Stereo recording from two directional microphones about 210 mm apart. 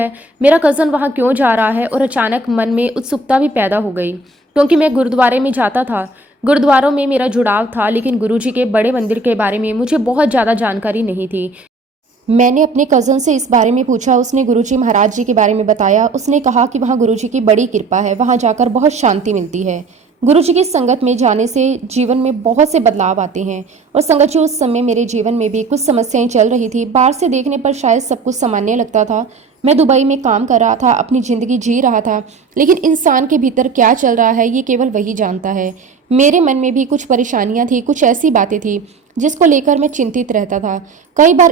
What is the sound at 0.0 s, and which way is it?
A woman's voice, 5° right (ahead or behind).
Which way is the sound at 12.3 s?
35° right (ahead or behind).